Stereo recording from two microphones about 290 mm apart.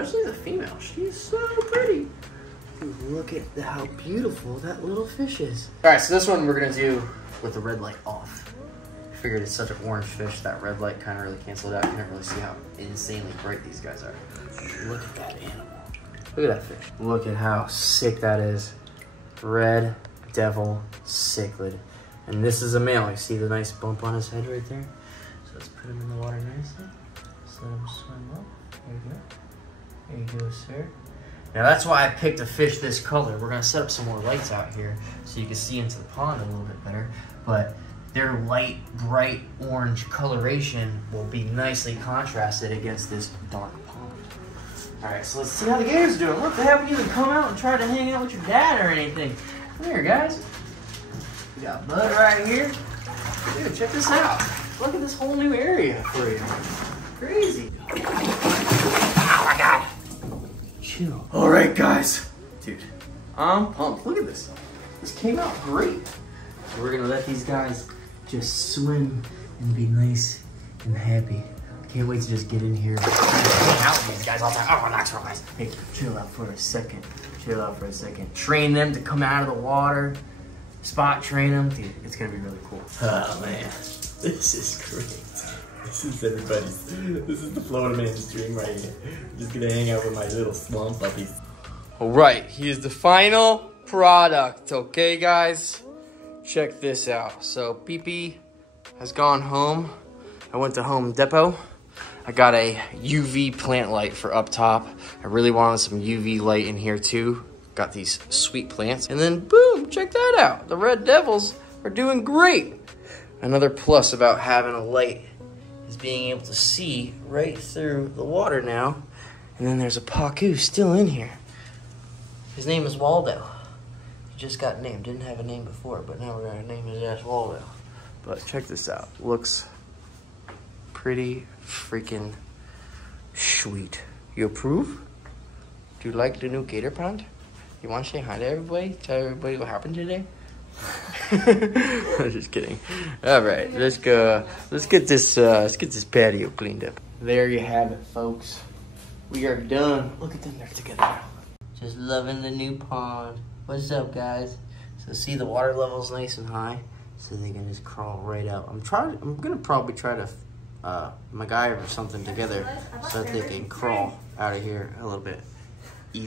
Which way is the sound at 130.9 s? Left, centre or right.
Centre.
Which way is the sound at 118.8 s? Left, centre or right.
Centre.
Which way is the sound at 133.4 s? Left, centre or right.
Centre.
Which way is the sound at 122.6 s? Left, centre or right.
Centre.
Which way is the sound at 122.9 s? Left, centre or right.
Centre.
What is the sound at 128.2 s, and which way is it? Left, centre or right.
Speech, centre.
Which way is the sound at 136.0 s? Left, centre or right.
Centre.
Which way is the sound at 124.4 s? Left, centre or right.
Centre.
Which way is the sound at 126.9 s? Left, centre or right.
Centre.